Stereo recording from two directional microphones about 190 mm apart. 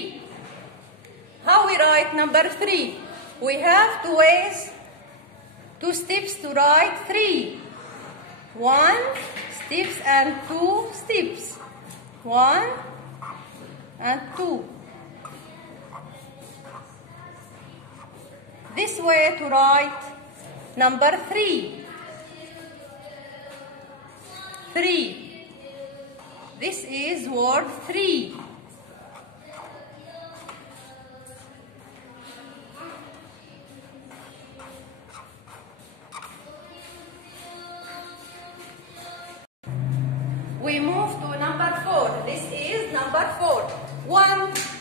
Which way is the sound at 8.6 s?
45° right (ahead or behind).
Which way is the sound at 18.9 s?
40° right (ahead or behind).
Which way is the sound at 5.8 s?
50° right (ahead or behind).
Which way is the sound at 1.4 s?
60° right (ahead or behind).